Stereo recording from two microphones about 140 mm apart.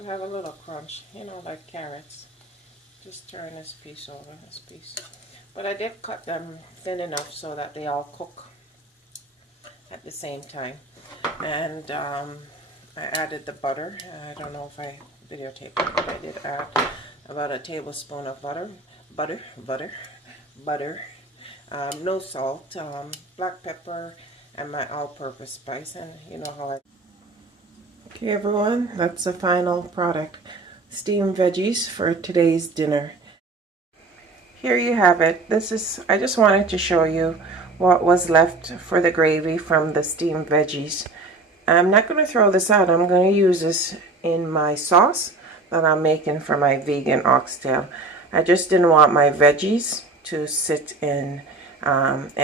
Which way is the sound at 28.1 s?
35° right (ahead or behind).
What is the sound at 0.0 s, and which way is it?
Speech, 50° left (ahead or behind).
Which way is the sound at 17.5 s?
35° left (ahead or behind).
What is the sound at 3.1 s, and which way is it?
Speech, 45° left (ahead or behind).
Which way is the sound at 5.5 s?
50° left (ahead or behind).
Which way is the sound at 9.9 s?
45° left (ahead or behind).